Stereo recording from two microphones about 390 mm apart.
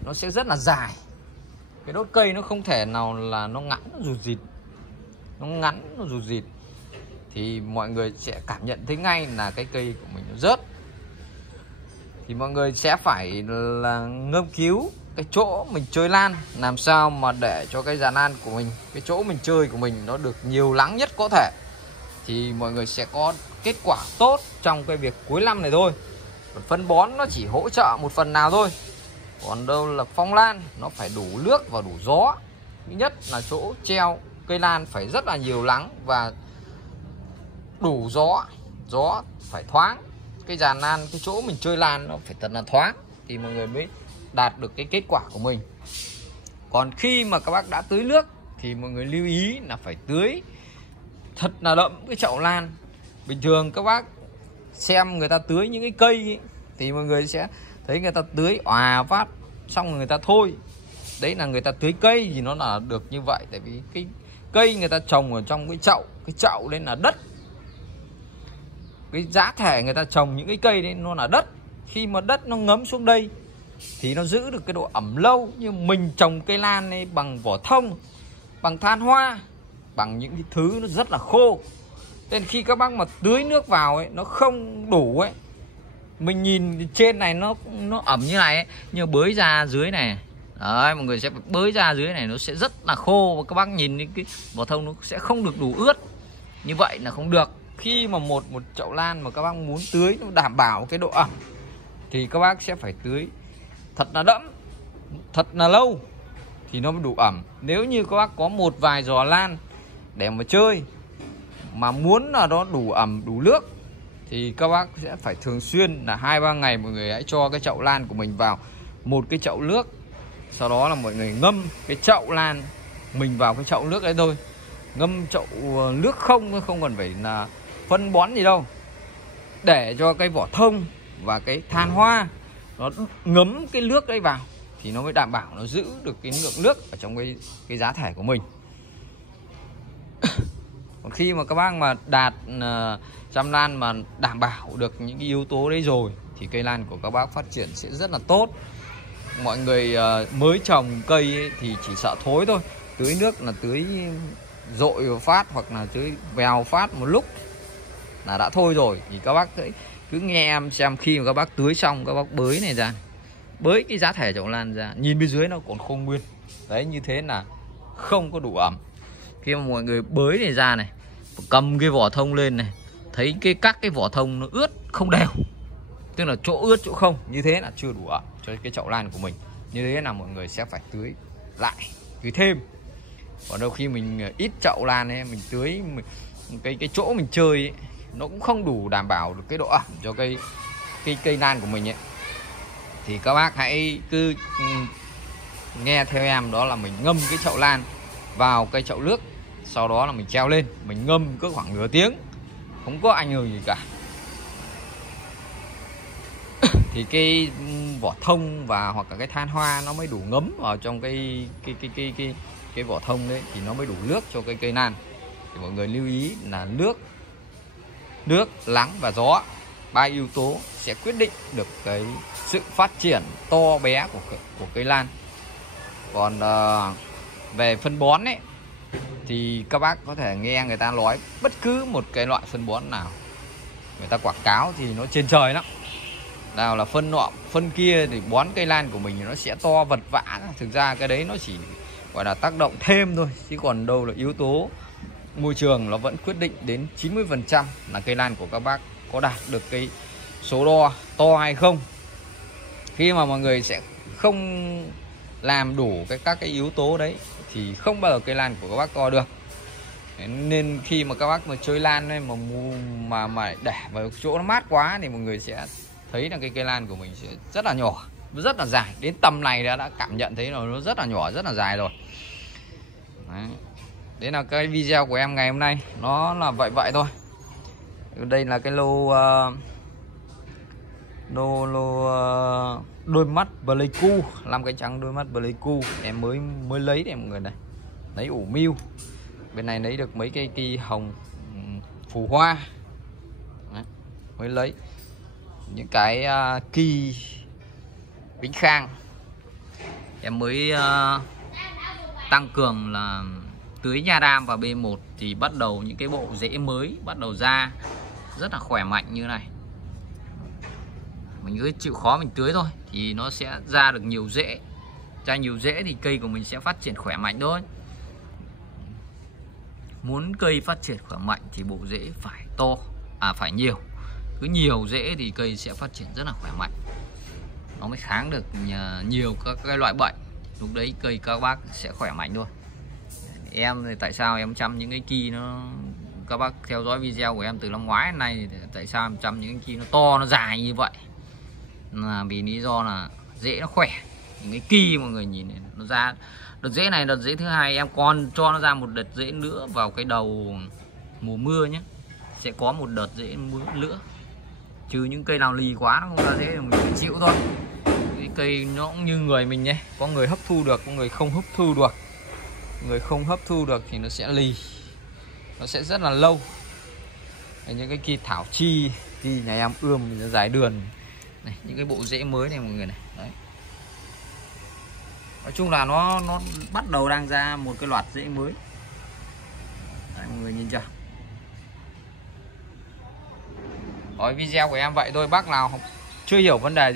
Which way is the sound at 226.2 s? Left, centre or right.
Centre.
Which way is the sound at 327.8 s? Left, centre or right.
Centre.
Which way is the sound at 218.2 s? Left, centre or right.
Centre.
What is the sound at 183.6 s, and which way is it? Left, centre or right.
Speech, centre.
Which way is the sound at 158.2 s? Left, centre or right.
Centre.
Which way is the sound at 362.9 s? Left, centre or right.
Centre.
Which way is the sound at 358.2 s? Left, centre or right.
Centre.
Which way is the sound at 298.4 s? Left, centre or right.
Centre.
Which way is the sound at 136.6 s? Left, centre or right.
Centre.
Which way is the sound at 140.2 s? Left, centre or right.
Centre.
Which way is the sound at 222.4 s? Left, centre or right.
Centre.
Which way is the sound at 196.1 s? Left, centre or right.
Centre.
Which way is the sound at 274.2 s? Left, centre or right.
Centre.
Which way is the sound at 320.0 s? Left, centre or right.
Centre.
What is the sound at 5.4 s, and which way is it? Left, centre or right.
Speech, centre.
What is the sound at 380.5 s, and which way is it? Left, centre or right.
Speech, centre.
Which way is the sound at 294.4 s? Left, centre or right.
Centre.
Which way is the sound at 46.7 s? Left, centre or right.
Centre.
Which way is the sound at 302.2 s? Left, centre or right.
Centre.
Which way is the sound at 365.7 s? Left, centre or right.
Centre.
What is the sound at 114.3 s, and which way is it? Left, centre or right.
Speech, centre.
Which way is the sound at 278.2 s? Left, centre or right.
Centre.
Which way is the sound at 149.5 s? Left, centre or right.
Centre.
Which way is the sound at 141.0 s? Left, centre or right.
Centre.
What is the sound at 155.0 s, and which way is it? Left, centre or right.
A man's voice, centre.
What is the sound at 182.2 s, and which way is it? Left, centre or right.
Speech, centre.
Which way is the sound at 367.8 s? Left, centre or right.
Centre.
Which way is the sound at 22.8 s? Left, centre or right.
Centre.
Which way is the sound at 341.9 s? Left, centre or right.
Centre.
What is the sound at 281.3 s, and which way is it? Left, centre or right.
A man's voice, centre.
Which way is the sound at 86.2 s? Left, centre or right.
Centre.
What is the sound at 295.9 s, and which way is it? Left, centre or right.
A man's voice, centre.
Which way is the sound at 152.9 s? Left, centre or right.
Left.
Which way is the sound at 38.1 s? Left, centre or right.
Centre.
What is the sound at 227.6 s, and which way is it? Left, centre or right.
Speech, centre.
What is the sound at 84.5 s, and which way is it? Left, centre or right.
A woman's voice, left.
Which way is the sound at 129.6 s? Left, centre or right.
Centre.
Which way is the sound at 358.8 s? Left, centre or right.
Centre.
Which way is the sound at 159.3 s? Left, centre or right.
Centre.